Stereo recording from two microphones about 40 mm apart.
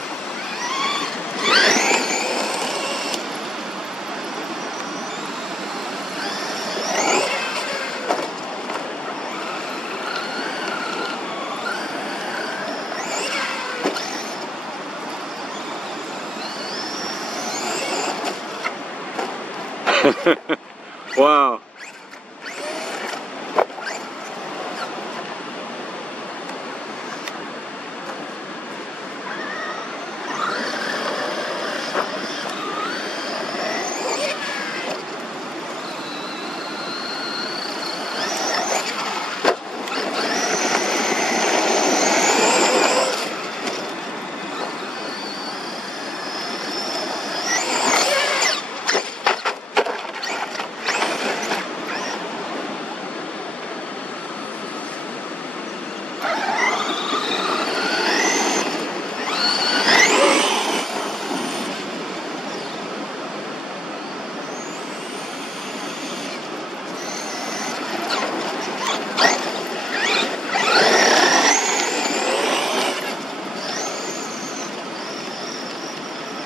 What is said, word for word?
Wow.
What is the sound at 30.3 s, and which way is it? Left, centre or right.
Vehicle, centre.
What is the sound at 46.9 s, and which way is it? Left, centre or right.
Vehicle, centre.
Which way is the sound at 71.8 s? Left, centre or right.
Centre.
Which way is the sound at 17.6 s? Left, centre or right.
Centre.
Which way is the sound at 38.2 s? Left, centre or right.
Centre.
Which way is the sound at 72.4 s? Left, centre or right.
Centre.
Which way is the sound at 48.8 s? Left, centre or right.
Left.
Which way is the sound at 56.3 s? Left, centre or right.
Centre.